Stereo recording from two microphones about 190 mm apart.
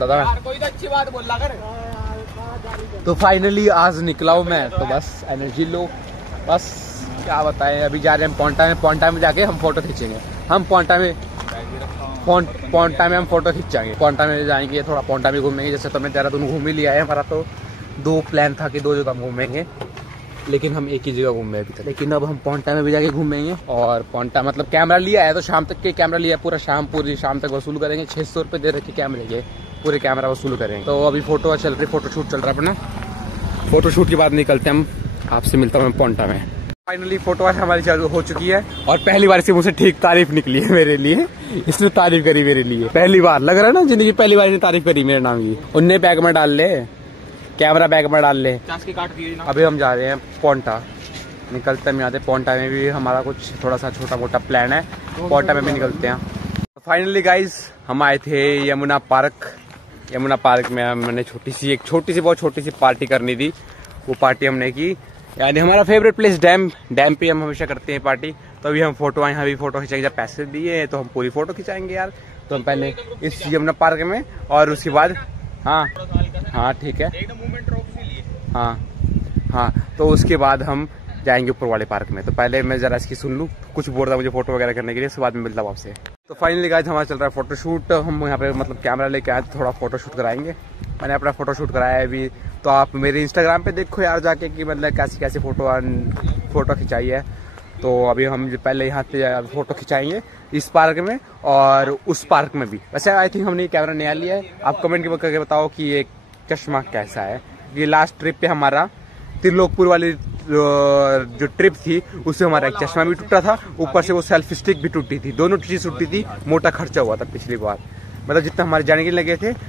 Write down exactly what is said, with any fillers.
यार कोई तो अच्छी बात बोल कर। तो फाइनली आज निकला हूँ मैं, तो बस एनर्जी लो, बस क्या बताएं। अभी जा रहे हैं पोंटा में, पोंटा में जाके हम फोटो खींचेंगे। हम पोंटा में पोंटा में हम फोटो खींचाएंगे, पोंटा में जाएंगे, थोड़ा पोंटा में घूमेंगे। जैसे तो मैं देहरादून घूम ही लिया है, हमारा तो दो प्लान था कि दो जगह घूमेंगे, लेकिन हम एक ही जगह घूमे अभी तक। लेकिन अब हम पोंटा में भी जाके घूमेंगे। और पोंटा मतलब कैमरा लिया है तो शाम तक के कैमरा लिया है, पूरा शाम पूरी शाम तक वसूल करेंगे। छह सौ रुपये दे रखे कैमरे के, पूरे कैमरा वसूल करेंगे। तो अभी फोटो चल रही, फोटो शूट चल रहा है अपना। फोटो शूट के बाद निकलते हैं हम, आपसे मिलता हूँ मैं पोंटा में। फाइनली फोटो आज हमारी चालू हो चुकी है और पहली बार से मुझे ठीक तारीफ निकली है मेरे लिए। इसने तारीफ करी मेरे लिए पहली बार, लग रहा है ना जिंदगी पहली बार तारीफ करी मेरे नाम की। उन्ने बैग में डाल ले, कैमरा बैग में डाल ले। काट दिए ना। अभी हम जा रहे हैं पोंटा, निकलते हैं यहाँ से। पोंटा में भी हमारा कुछ थोड़ा सा छोटा मोटा प्लान है, पोंटा में भी निकलते हैं। फाइनली गाइज हम आए थे यमुना पार्क। यमुना पार्क में हमने छोटी सी एक छोटी सी बहुत छोटी सी पार्टी करनी थी, वो पार्टी हमने की। यानी हमारा फेवरेट प्लेस डैम, डैम पे हम हमेशा करते हैं पार्टी। तो अभी हम फोटो आए, अभी फोटो खिंचाएंगे। जब पैसे दिए तो हम पूरी फोटो खिंचाएंगे यार। तो हम पहले इस यमुना पार्क में और उसके बाद हाँ हाँ ठीक है हाँ हाँ तो उसके बाद हम जाएंगे ऊपर वाले पार्क में। तो पहले मैं जरा इसकी सुन लूँ, कुछ बोल रहा मुझे फोटो वगैरह करने के लिए, उसके बाद में मिलता हूँ आपसे। तो फाइनली गाइस हमारा चल रहा है फोटो शूट। हम यहाँ पे मतलब कैमरा लेके आए, थोड़ा फोटो शूट कराएंगे। मैंने अपना फोटो शूट कराया है अभी, तो आप मेरे इंस्टाग्राम पे देखो यार जाके कि मतलब कैसी कैसी फोटो फोटो खिंचाई है। तो अभी हम पहले यहाँ पे फोटो खिंचाएंगे इस पार्क में और उस पार्क में भी। वैसे आई थिंक हमने कैमरा नया लिया है। आप कमेंट करके बताओ कि ये चश्मा कैसा है। ये लास्ट ट्रिप पे हमारा त्रिलोकपुर वाली जो ट्रिप थी उससे हमारा एक चश्मा भी टूटा था, ऊपर से वो सेल्फी स्टिक भी टूटी थी। दोनों चीज टूटी थी, मोटा खर्चा हुआ था पिछली बार। मतलब जितना हमारे जाने के लगे थे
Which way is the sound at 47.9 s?
20° left (ahead or behind).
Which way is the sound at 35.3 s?
55° left (ahead or behind).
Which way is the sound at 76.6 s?
20° right (ahead or behind).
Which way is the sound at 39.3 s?
10° left (ahead or behind).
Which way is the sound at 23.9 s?
25° right (ahead or behind).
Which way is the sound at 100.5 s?
5° right (ahead or behind).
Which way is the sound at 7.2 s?
15° right (ahead or behind).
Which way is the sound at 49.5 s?
15° right (ahead or behind).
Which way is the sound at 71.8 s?
5° right (ahead or behind).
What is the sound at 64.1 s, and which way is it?
Speech, 10° right (ahead or behind).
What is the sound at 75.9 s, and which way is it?
Speech, 45° right (ahead or behind).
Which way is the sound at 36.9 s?
10° right (ahead or behind).